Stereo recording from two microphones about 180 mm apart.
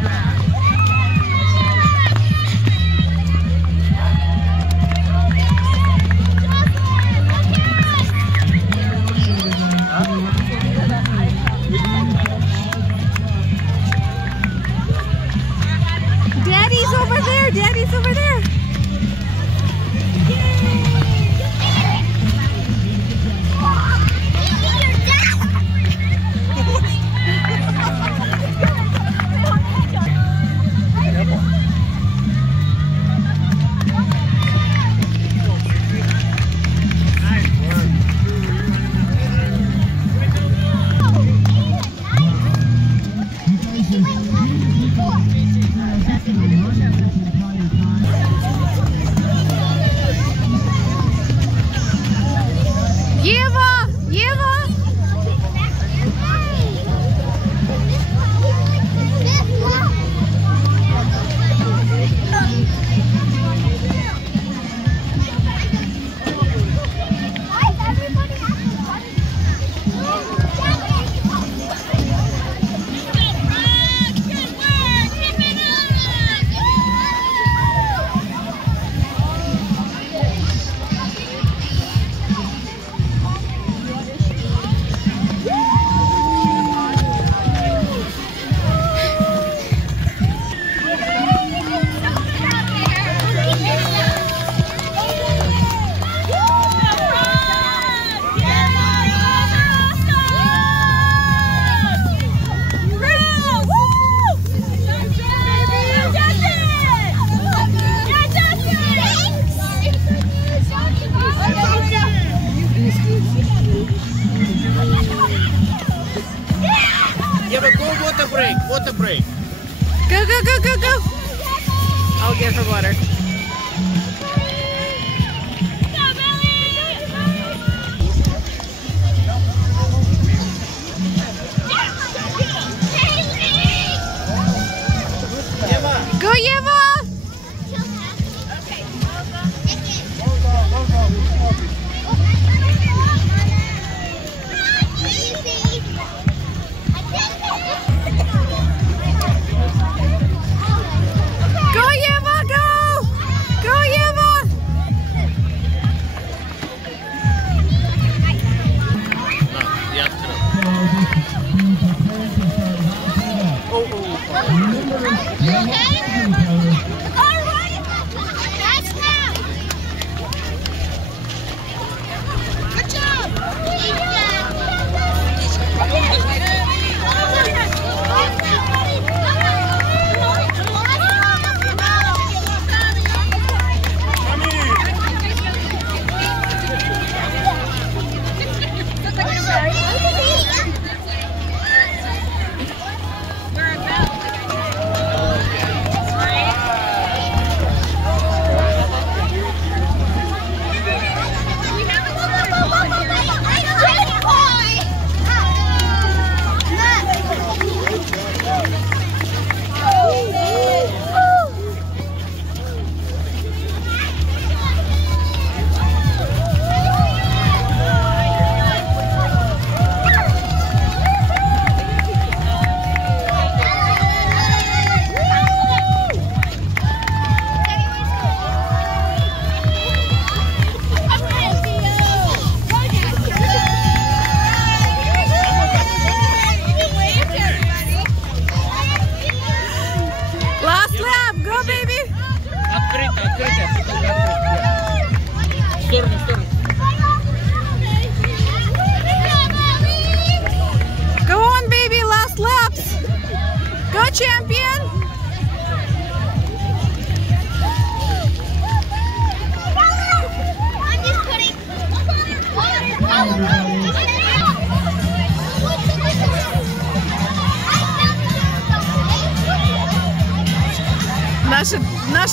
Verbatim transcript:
Daddy's over there! Daddy's over there! Water break, water break. Go, go, go, go, go. I'll get her water. Go, Yeva. Champion! I'm just putting Наша, наша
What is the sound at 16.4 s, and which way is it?
Music, 20° left (ahead or behind).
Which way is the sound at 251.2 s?
10° left (ahead or behind).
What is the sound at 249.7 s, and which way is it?
Music, 50° left (ahead or behind).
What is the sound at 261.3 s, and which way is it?
Children playing, 70° left (ahead or behind).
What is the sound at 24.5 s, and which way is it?
Music, 70° left (ahead or behind).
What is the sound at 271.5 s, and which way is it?
Music, 5° left (ahead or behind).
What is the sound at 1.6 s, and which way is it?
Music, 30° right (ahead or behind).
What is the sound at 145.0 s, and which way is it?
Children playing, 25° right (ahead or behind).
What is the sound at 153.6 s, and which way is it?
Music, centre (ahead or behind).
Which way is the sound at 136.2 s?
Centre (ahead or behind).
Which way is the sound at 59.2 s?
25° right (ahead or behind).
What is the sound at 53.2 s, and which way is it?
Music, 5° left (ahead or behind).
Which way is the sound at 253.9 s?
10° left (ahead or behind).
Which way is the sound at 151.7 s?
Centre (ahead or behind).